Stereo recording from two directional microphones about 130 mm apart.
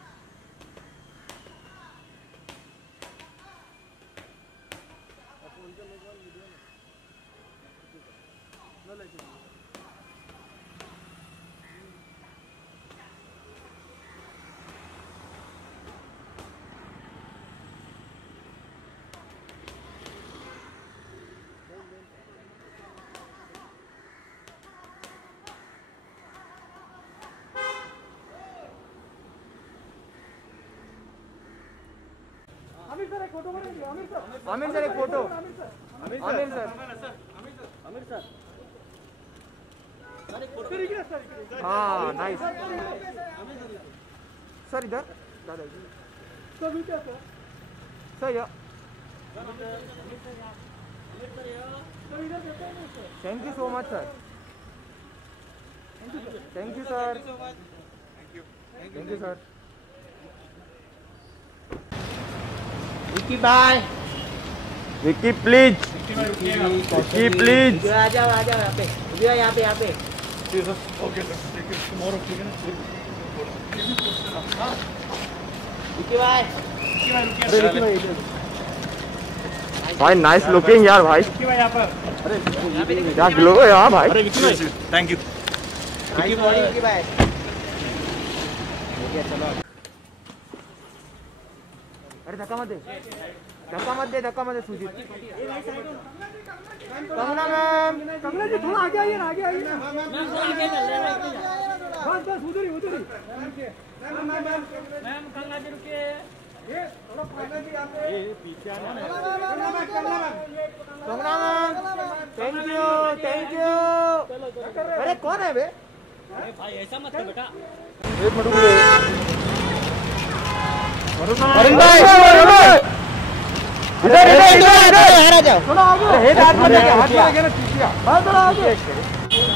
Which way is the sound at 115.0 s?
10° right (ahead or behind).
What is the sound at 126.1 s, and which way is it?
Speech, 15° left (ahead or behind).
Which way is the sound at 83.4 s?
20° right (ahead or behind).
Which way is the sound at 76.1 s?
35° right (ahead or behind).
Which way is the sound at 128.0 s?
5° left (ahead or behind).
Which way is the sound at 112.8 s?
15° right (ahead or behind).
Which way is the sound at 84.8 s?
Centre (ahead or behind).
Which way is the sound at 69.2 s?
45° right (ahead or behind).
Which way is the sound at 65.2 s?
Centre (ahead or behind).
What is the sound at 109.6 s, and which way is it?
Speech, 40° right (ahead or behind).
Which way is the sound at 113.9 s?
15° right (ahead or behind).